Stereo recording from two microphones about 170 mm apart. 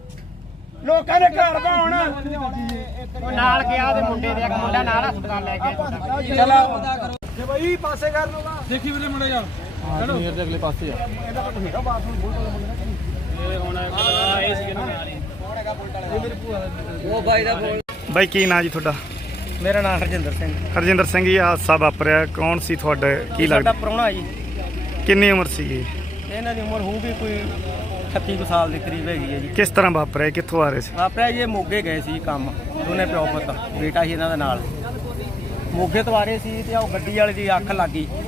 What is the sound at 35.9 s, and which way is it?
Speech, 10° left (ahead or behind).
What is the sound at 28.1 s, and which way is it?
Speech, 5° left (ahead or behind).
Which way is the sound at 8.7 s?
15° left (ahead or behind).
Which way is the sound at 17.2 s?
35° right (ahead or behind).